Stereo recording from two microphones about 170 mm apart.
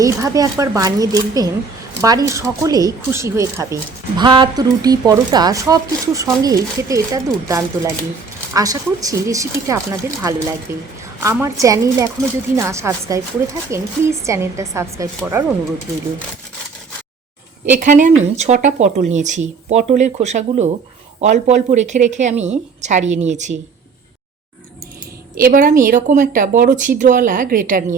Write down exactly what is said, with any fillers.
এইভাবে একবার বানিয়ে দেখবেন, বাড়ির সকলেই খুশি হয়ে খাবে। ভাত, রুটি, পরোটা সব কিছুর সঙ্গেই খেতে এটা দুর্দান্ত লাগে। আশা করছি রেসিপিটা আপনাদের ভালো লাগবে। আমার চ্যানেল এখনও যদি না সাবস্ক্রাইব করে থাকেন, প্লিজ চ্যানেলটা সাবস্ক্রাইব করার অনুরোধ রইল। এখানে আমি ছটা পটল নিয়েছি। পটলের খোসাগুলো অল্প অল্প রেখে রেখে আমি ছাড়িয়ে নিয়েছি। এবার আমি এরকম একটা বড় ছিদ্রওয়ালা গ্রেটার নিয়ে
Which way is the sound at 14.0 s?
15° right (ahead or behind).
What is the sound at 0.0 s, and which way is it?
Speech, 20° right (ahead or behind).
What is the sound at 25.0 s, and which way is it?
Speech, 55° right (ahead or behind).